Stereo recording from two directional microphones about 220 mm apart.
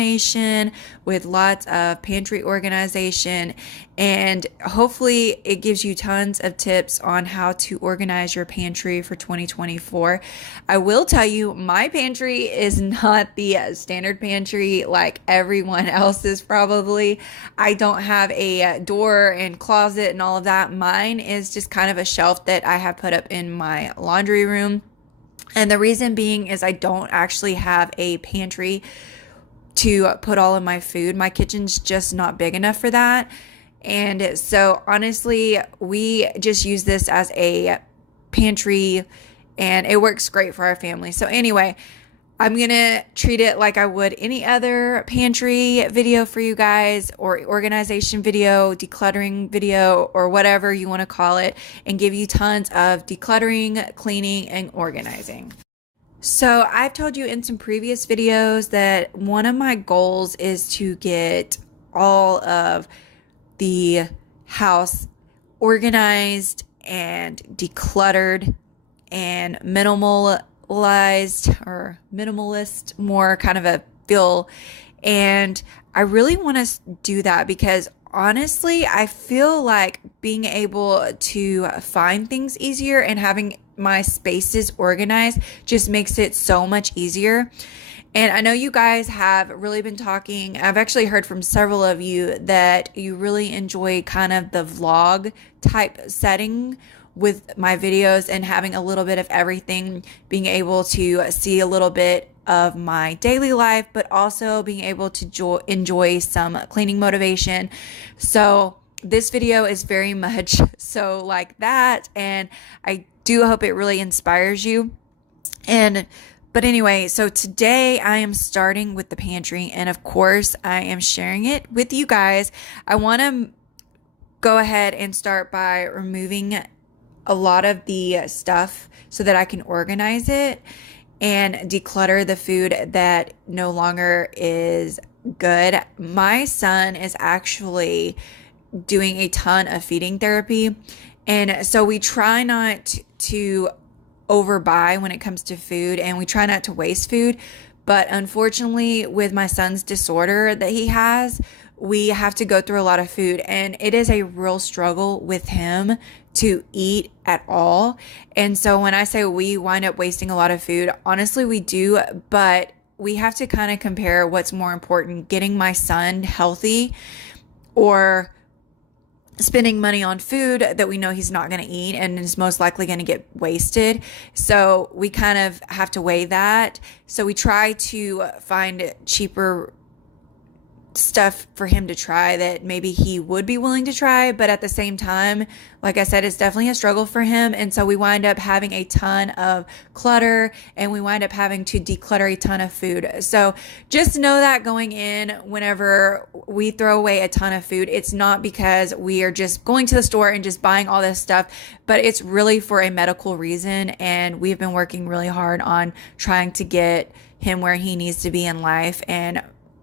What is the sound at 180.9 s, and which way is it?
A woman's voice, 45° left (ahead or behind).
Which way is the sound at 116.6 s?
50° left (ahead or behind).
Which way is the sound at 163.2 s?
45° left (ahead or behind).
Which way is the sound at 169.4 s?
50° left (ahead or behind).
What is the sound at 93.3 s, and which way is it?
Speech, 45° left (ahead or behind).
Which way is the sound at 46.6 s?
45° left (ahead or behind).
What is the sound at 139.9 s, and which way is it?
A woman's voice, 45° left (ahead or behind).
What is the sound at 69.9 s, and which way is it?
A woman's voice, 45° left (ahead or behind).